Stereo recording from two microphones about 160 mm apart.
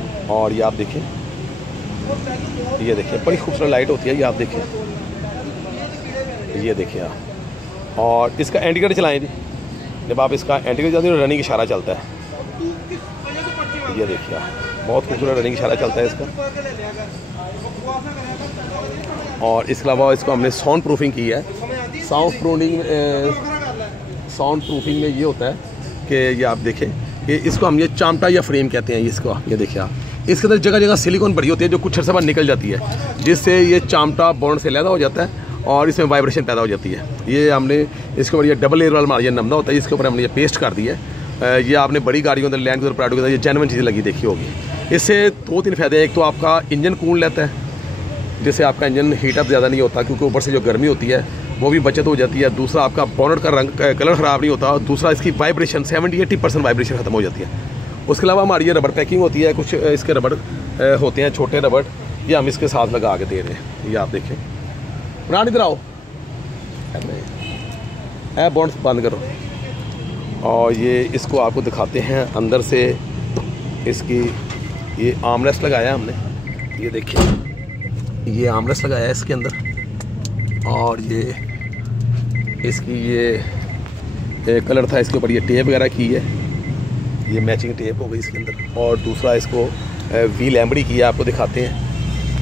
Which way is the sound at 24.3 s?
15° left (ahead or behind).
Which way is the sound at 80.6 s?
10° left (ahead or behind).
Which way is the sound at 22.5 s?
20° left (ahead or behind).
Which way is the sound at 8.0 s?
5° left (ahead or behind).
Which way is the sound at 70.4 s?
5° left (ahead or behind).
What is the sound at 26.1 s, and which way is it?
Speech, 5° left (ahead or behind).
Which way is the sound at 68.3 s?
25° left (ahead or behind).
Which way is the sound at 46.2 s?
5° left (ahead or behind).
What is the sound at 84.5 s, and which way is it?
Speech, 5° left (ahead or behind).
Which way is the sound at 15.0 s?
Centre (ahead or behind).